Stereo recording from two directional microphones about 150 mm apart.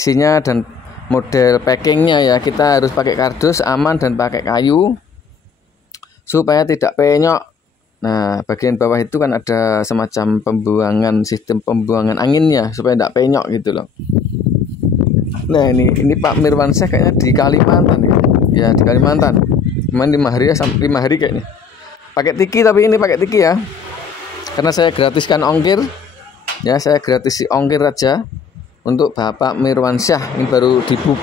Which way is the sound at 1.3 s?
20° left (ahead or behind).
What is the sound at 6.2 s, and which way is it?
Speech, 20° left (ahead or behind).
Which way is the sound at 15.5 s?
10° left (ahead or behind).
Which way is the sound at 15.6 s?
20° left (ahead or behind).